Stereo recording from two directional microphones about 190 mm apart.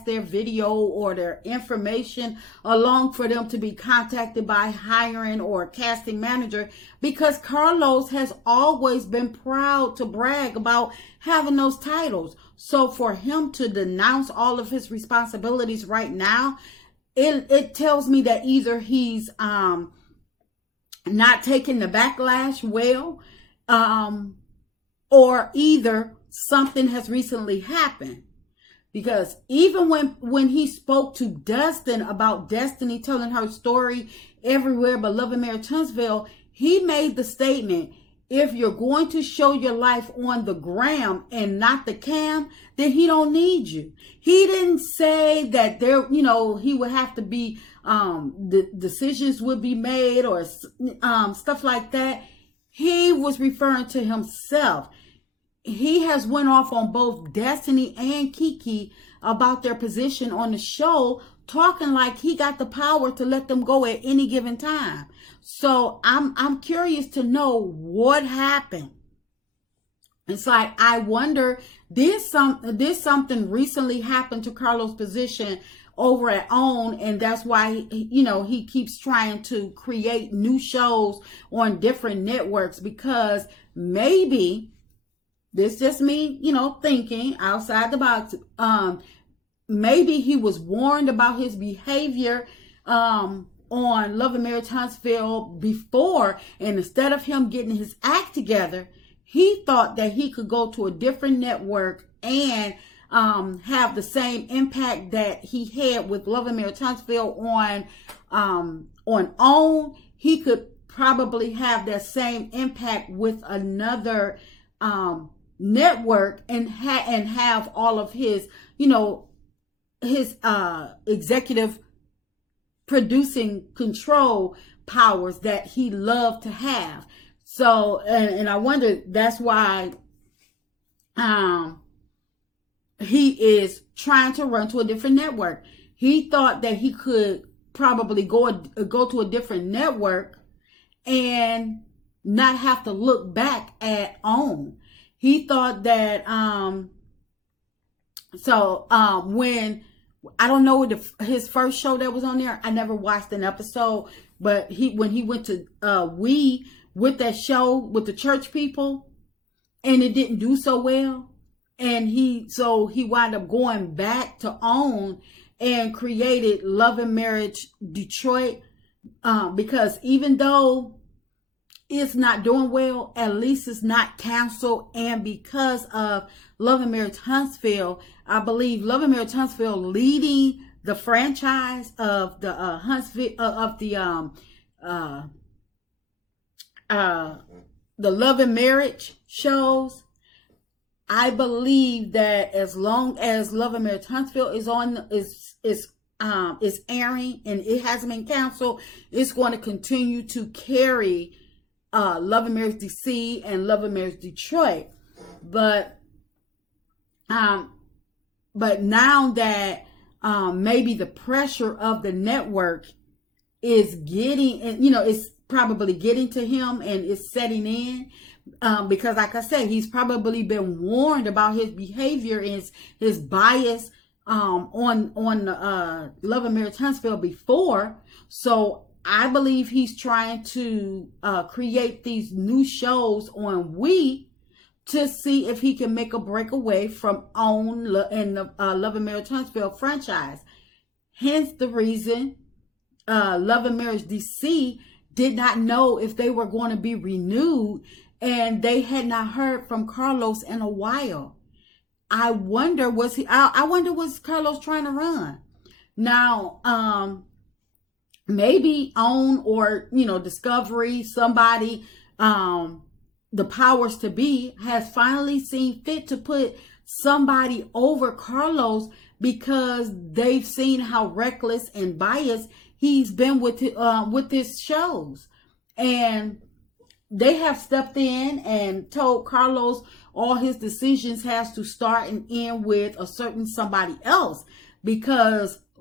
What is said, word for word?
their video or their information along for them to be contacted by hiring or casting manager, because Carlos has always been proud to brag about having those titles. So for him to denounce all of his responsibilities right now, it, it tells me that either he's um, not taking the backlash well, um, or either something has recently happened. Because even when, when he spoke to Dustin about Destiny telling her story everywhere but Love and Marriage Huntsville, he made the statement, if you're going to show your life on the gram and not the cam, then he don't need you. He didn't say that there, you know, he would have to be, um, the decisions would be made or um, stuff like that. He was referring to himself. He has went off on both Destiny and Kiki about their position on the show, talking like he got the power to let them go at any given time. So I'm I'm curious to know what happened. It's like, I wonder, did some did something recently happen to Carlos' position over at OWN, and that's why, you know, he keeps trying to create new shows on different networks? Because maybe, this just me, you know, thinking outside the box, um, maybe he was warned about his behavior um, on Love and Marriage Huntsville before, and instead of him getting his act together, he thought that he could go to a different network and um, have the same impact that he had with Love and Marriage Huntsville on um, on OWN. He could probably have that same impact with another um, network and ha- and have all of his, you know, his uh, executive producing control powers that he loved to have. So, and, and I wonder, that's why um, he is trying to run to a different network. He thought that he could probably go, go to a different network and not have to look back at OWN. He thought that, um, so um, when, I don't know the, his first show that was on there, I never watched an episode, but he, when he went to uh, We with that show with the church people, and it didn't do so well, and he, so he wound up going back to OWN and created Love and Marriage Detroit, um, because even though it's not doing well, at least it's not canceled. And because of Love and Marriage Huntsville, I believe Love and Marriage Huntsville leading the franchise of the uh, Huntsville uh, of the um uh uh the Love and Marriage shows. I believe that as long as Love and Marriage Huntsville is on is is um is airing and it hasn't been canceled, it's going to continue to carry uh Love and Marriage D C and Love and Marriage Detroit. But um but now that um maybe the pressure of the network is getting, and you know, it's probably getting to him and it's setting in, um because like I said, he's probably been warned about his behavior and his, his bias um on on uh Love and Marriage Huntsville before. So I believe he's trying to uh, create these new shows on We to see if he can make a breakaway from OWN and the uh, Love and Marriage Huntsville franchise. Hence the reason uh, Love and Marriage D C did not know if they were going to be renewed, and they had not heard from Carlos in a while. I wonder, was he? I, I wonder, was Carlos trying to run? Now, um. Maybe OWN or, you know, Discovery, somebody, um, the powers to be, has finally seen fit to put somebody over Carlos because they've seen how reckless and biased he's been with uh, with his shows. And they have stepped in and told Carlos all his decisions has to start and end with a certain somebody else, because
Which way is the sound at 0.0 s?
20° left (ahead or behind).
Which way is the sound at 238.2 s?
20° left (ahead or behind).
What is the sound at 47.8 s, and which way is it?
A woman's voice, 20° left (ahead or behind).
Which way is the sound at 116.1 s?
20° left (ahead or behind).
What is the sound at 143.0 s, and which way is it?
Speech, 20° left (ahead or behind).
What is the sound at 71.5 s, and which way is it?
A woman's voice, 20° left (ahead or behind).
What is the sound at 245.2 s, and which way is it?
Speech, 15° left (ahead or behind).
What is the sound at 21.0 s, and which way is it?
A woman's voice, 20° left (ahead or behind).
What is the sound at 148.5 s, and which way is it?
A woman's voice, 20° left (ahead or behind).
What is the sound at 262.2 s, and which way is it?
A woman's voice, 15° left (ahead or behind).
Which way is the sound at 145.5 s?
20° left (ahead or behind).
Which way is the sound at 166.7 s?
20° left (ahead or behind).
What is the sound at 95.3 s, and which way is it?
Speech, 20° left (ahead or behind).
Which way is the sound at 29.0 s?
20° left (ahead or behind).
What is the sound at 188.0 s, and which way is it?
Speech, 15° left (ahead or behind).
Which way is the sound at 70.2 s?
20° left (ahead or behind).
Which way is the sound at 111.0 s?
20° left (ahead or behind).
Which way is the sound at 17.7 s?
20° left (ahead or behind).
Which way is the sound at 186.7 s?
20° left (ahead or behind).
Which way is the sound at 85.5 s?
20° left (ahead or behind).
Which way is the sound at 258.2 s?
20° left (ahead or behind).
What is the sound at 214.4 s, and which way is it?
Speech, 20° left (ahead or behind).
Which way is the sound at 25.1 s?
15° left (ahead or behind).